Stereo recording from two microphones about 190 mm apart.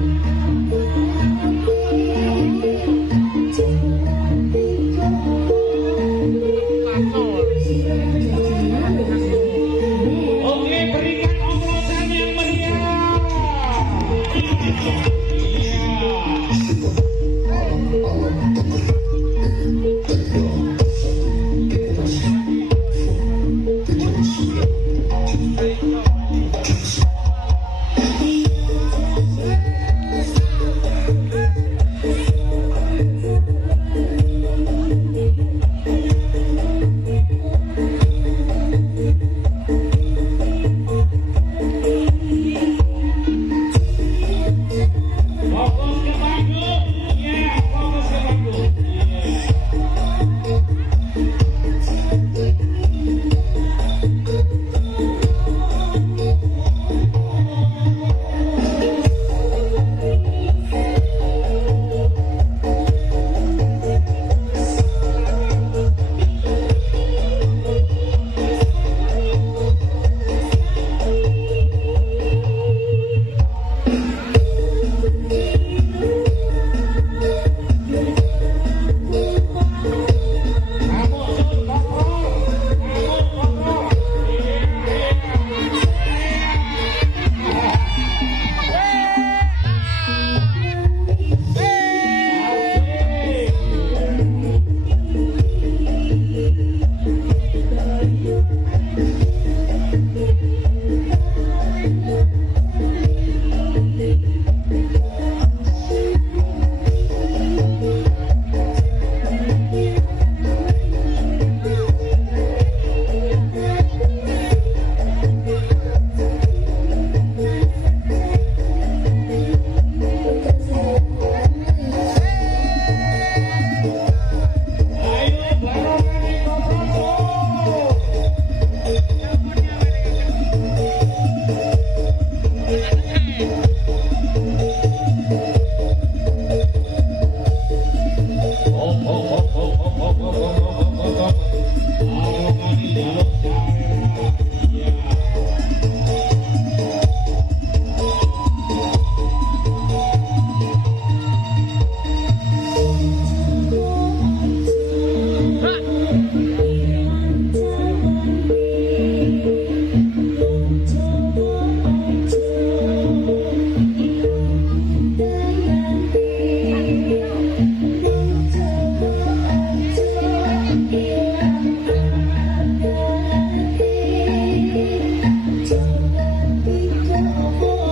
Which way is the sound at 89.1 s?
40° right (ahead or behind).